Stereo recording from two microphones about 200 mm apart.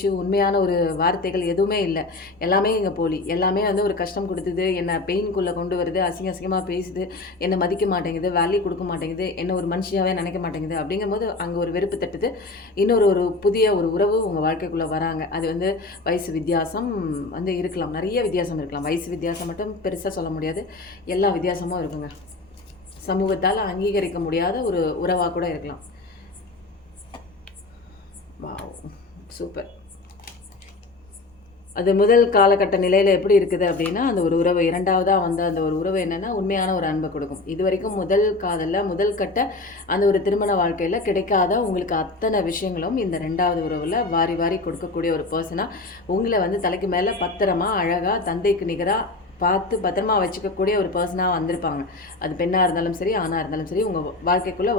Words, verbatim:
உண்மையான ஒரு வார்த்தைகள் எதுவுமே இல்லை. எல்லாமே எங்கள் போலி. எல்லாமே வந்து ஒரு கஷ்டம் கொடுத்தது, என்னை பெயின்குள்ளே கொண்டு வருது, அசிங்க அசிங்கமாக பேசுது, என்னை மதிக்க மாட்டேங்குது, வேல்யூ கொடுக்க மாட்டேங்குது, என்ன ஒரு மனுஷியாகவே நினைக்க மாட்டேங்குது. அப்படிங்கும்போது அங்கே ஒரு வெறுப்பு தட்டுது. இன்னொரு ஒரு புதிய ஒரு உறவு உங்கள் வாழ்க்கைக்குள்ளே வராங்க. அது வந்து வயசு வித்தியாசம் வந்து இருக்கலாம், நிறைய வித்தியாசம் இருக்கலாம். வயசு வித்தியாசம் மட்டும் பெருசாக சொல்ல முடியாது, எல்லா வித்தியாசமும் இருக்குங்க. சமூகத்தால் அங்கீகரிக்க முடியாத ஒரு உறவாக கூட இருக்கலாம். Wow, super. அது முதல் காலகட்ட நிலையில் எப்படி இருக்குது அப்படின்னா, அந்த ஒரு உறவு இரண்டாவதாக வந்த அந்த ஒரு உறவு என்னென்னா உண்மையான ஒரு அன்பை கொடுக்கும். இது வரைக்கும் முதல் காதலில் முதல் கட்ட அந்த ஒரு திருமண வாழ்க்கையில் கிடைக்காத உங்களுக்கு அத்தனை விஷயங்களும் இந்த ரெண்டாவது உறவில் வாரி வாரி கொடுக்கக்கூடிய ஒரு பர்சனாக உங்களை வந்து தலைக்கு மேலே பத்திரமா அழகாக தந்தைக்கு நிகராக பார்த்து பத்திரமா வச்சுக்கக்கூடிய ஒரு பர்சனாக வந்திருப்பாங்க. அது பெண்ணாக இருந்தாலும் சரி, ஆணாக இருந்தாலும் சரி, உங்கள் வாழ்க்கைக்குள்ளே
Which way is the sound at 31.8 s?
45° left (ahead or behind).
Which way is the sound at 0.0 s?
50° left (ahead or behind).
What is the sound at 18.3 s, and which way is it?
A woman's voice, 45° left (ahead or behind).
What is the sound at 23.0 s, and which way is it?
A woman's voice, 50° left (ahead or behind).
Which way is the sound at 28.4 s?
45° left (ahead or behind).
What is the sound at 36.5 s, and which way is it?
A woman's voice, 40° left (ahead or behind).